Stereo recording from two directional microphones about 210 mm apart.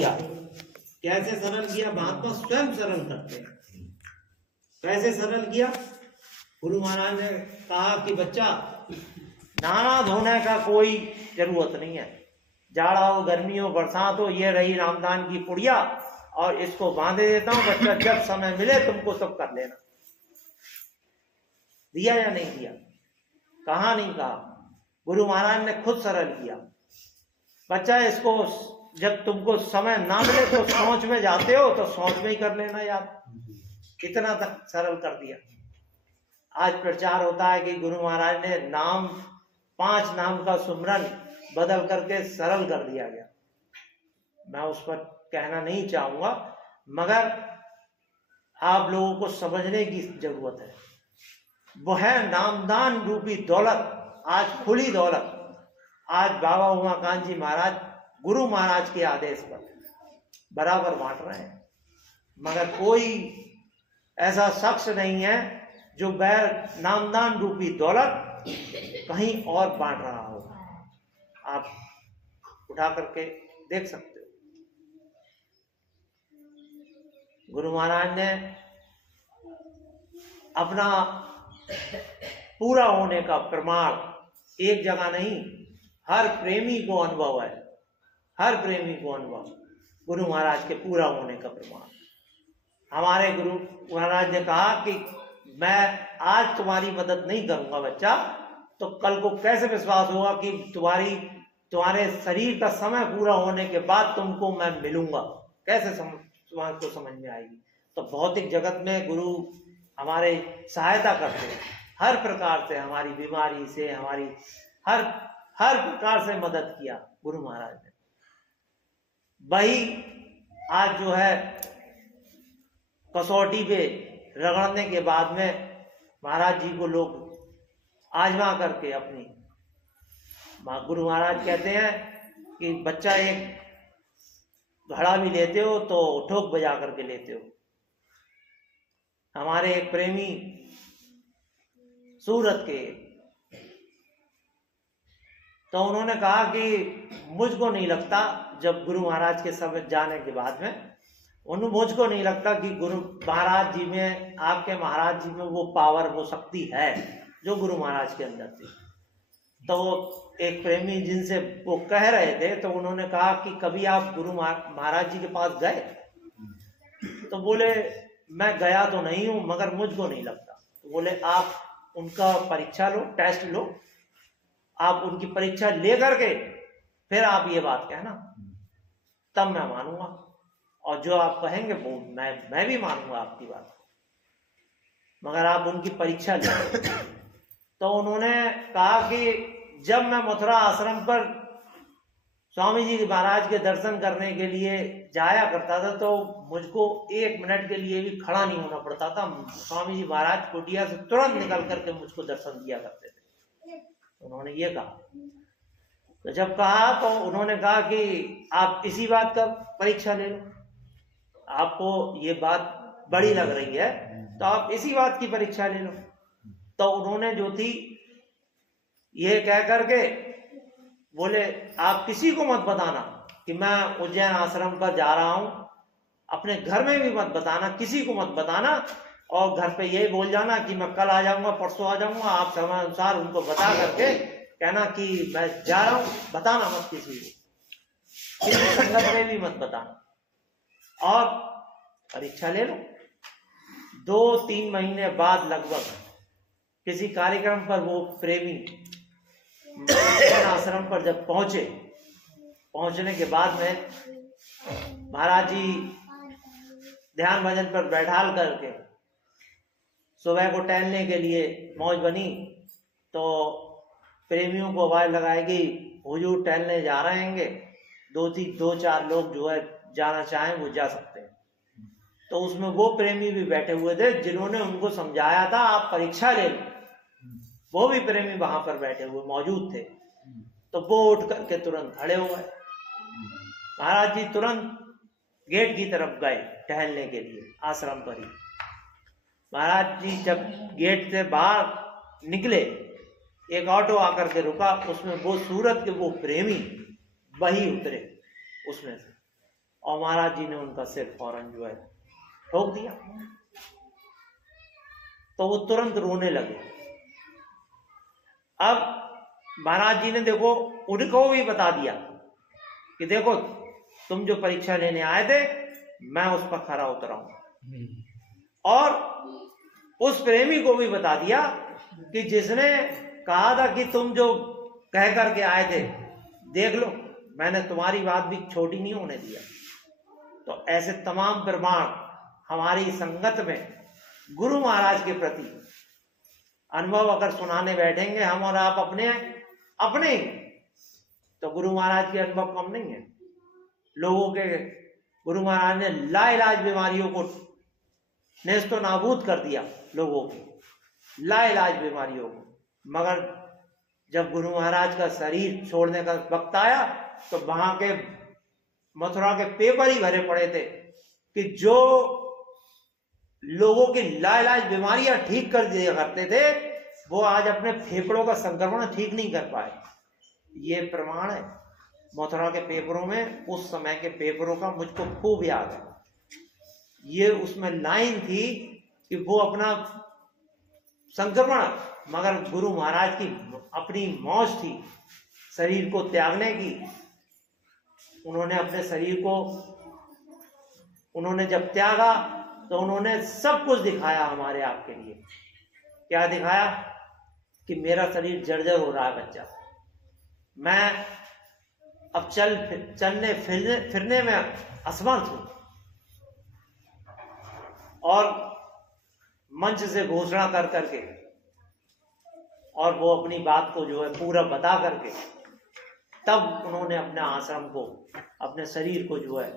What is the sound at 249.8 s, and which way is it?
A man's voice, 15° right (ahead or behind).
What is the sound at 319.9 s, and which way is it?
A man's voice, 10° right (ahead or behind).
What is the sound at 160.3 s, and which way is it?
A man's voice, 15° right (ahead or behind).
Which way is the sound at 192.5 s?
15° right (ahead or behind).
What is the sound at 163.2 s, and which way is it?
Speech, 15° right (ahead or behind).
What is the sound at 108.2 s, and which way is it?
Speech, 15° right (ahead or behind).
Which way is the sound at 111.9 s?
15° right (ahead or behind).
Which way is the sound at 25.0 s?
15° right (ahead or behind).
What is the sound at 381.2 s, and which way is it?
Speech, 15° right (ahead or behind).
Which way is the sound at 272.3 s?
15° right (ahead or behind).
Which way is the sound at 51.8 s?
15° right (ahead or behind).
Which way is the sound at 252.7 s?
15° right (ahead or behind).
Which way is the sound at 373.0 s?
15° right (ahead or behind).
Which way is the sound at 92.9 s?
15° right (ahead or behind).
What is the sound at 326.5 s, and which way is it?
Speech, 10° right (ahead or behind).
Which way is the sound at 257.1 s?
15° right (ahead or behind).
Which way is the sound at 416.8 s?
15° right (ahead or behind).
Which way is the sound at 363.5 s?
15° right (ahead or behind).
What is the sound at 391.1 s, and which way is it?
Speech, 15° right (ahead or behind).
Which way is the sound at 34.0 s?
15° right (ahead or behind).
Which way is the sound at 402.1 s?
15° right (ahead or behind).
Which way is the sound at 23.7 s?
15° right (ahead or behind).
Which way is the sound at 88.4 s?
15° right (ahead or behind).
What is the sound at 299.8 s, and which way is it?
A man's voice, 15° right (ahead or behind).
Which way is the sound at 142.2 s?
15° right (ahead or behind).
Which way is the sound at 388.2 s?
15° right (ahead or behind).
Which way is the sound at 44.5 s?
15° right (ahead or behind).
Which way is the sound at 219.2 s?
15° right (ahead or behind).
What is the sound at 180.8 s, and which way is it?
Speech, 15° right (ahead or behind).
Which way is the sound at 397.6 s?
15° right (ahead or behind).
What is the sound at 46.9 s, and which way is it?
A man's voice, 15° right (ahead or behind).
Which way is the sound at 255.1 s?
15° right (ahead or behind).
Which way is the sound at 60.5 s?
15° right (ahead or behind).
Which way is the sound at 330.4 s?
15° right (ahead or behind).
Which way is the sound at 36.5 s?
15° right (ahead or behind).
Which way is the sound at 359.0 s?
20° right (ahead or behind).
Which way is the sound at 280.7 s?
15° right (ahead or behind).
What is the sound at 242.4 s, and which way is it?
A man's voice, 10° right (ahead or behind).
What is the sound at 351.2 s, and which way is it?
A man's voice, 15° right (ahead or behind).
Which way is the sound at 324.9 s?
10° right (ahead or behind).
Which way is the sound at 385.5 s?
15° right (ahead or behind).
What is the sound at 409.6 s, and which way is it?
A man's voice, 15° right (ahead or behind).